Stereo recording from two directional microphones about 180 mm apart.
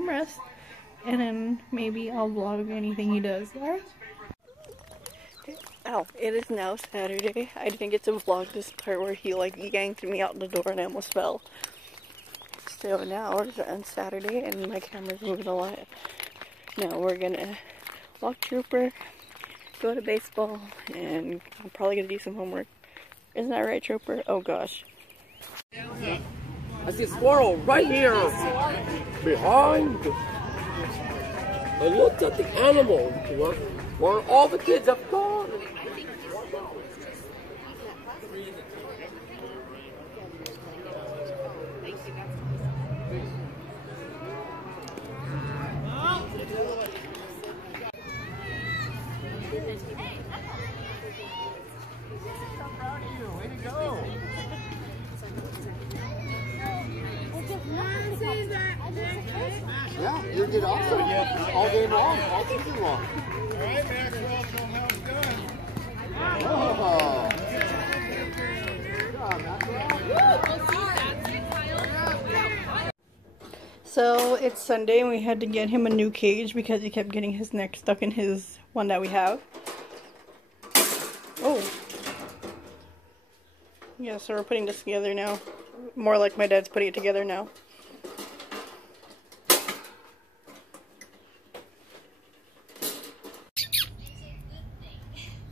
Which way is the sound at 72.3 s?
65° left (ahead or behind).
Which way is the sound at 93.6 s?
5° left (ahead or behind).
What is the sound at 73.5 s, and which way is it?
Speech, 5° left (ahead or behind).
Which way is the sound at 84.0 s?
5° left (ahead or behind).